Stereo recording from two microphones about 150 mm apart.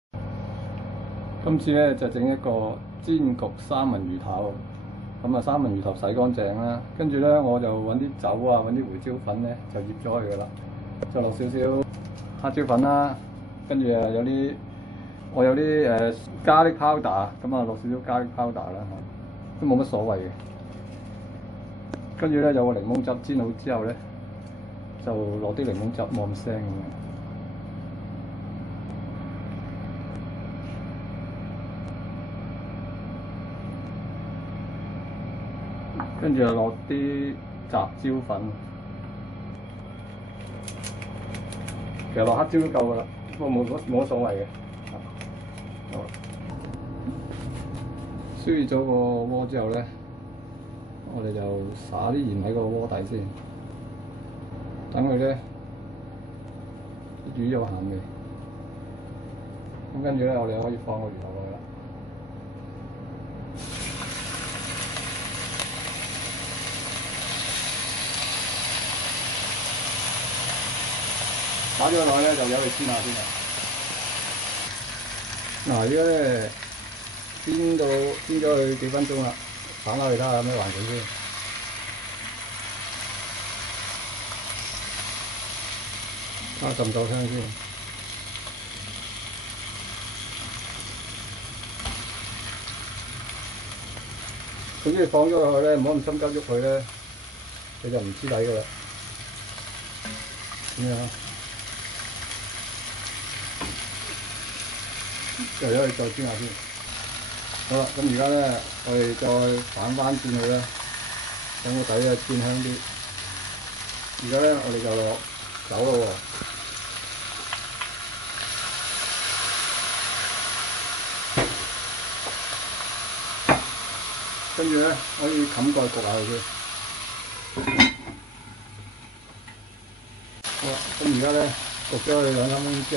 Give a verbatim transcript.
今次咧就整一個煎焗三文魚頭，咁啊三文魚頭洗乾淨啦，跟住咧我就揾啲酒啊，揾啲胡椒粉咧就醃咗佢噶啦，就落少少黑椒粉啦，跟住啊有啲我有啲誒咖喱 powder， 咁啊落少少咖喱 powder 啦，都冇乜所謂嘅。跟住咧有個檸檬汁煎好之後咧，就落啲檸檬汁冇咁腥咁樣。 跟住又落啲雜椒粉，其實落黑椒都夠噶啦，不過冇乜冇乜所謂嘅。好，燒熱咗個鍋之後咧，我哋就灑啲鹽喺個鍋底先，等佢咧魚有鹹味。咁跟住咧，我哋可以放個魚頭落去啦。 打咗落去咧，就由佢煎下先啦。嗱，而家咧煎到煎咗佢幾分鐘啦，打開嚟睇下有咩環境先。睇下夠唔夠香先。總之放咗落去咧，唔好咁心急喐佢咧，佢就唔知底噶啦。咁樣。 就由佢再煎下先。好啦，咁而家咧，我哋再反翻轉佢咧，等個底咧煎香啲。而家咧，我哋就落酒咯喎。跟住咧，可以冚蓋焗下佢先。好啦，咁而家咧焗咗佢兩三分鐘之後。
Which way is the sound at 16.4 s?
15° left (ahead or behind).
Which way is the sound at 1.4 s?
40° right (ahead or behind).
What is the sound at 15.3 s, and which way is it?
Mantra, 20° left (ahead or behind).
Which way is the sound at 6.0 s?
35° right (ahead or behind).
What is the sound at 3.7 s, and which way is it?
Speech, 40° right (ahead or behind).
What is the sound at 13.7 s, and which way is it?
A man's voice, 45° left (ahead or behind).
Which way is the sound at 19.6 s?
30° left (ahead or behind).